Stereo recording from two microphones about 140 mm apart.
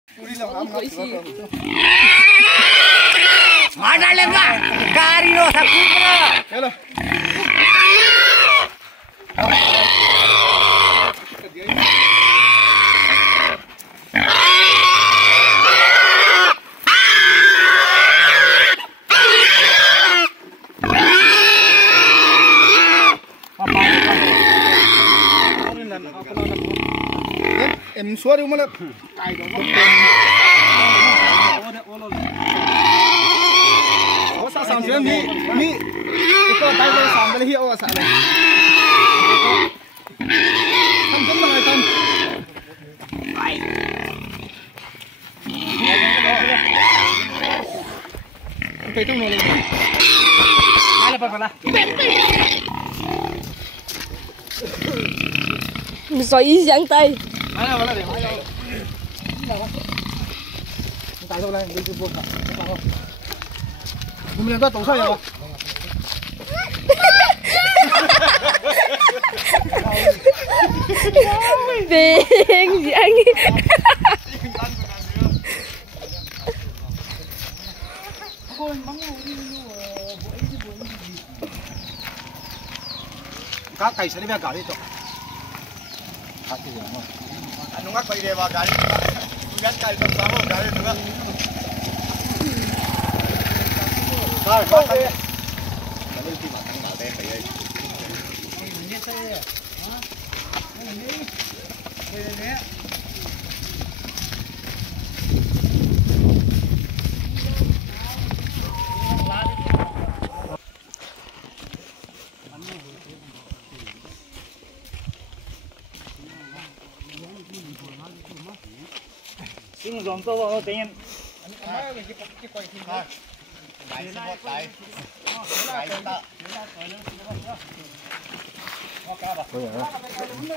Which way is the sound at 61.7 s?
25° right (ahead or behind).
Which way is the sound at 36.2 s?
35° left (ahead or behind).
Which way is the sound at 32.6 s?
25° left (ahead or behind).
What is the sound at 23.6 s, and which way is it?
Pig, 5° right (ahead or behind).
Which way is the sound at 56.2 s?
15° right (ahead or behind).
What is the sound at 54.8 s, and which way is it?
Burping, 10° left (ahead or behind).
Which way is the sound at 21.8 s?
10° left (ahead or behind).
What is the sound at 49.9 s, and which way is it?
Pig, 35° right (ahead or behind).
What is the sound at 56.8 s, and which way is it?
Speech, 40° right (ahead or behind).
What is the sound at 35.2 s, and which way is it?
Speech, 45° left (ahead or behind).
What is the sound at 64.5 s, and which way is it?
Speech, 25° left (ahead or behind).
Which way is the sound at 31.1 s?
25° left (ahead or behind).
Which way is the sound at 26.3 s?
15° right (ahead or behind).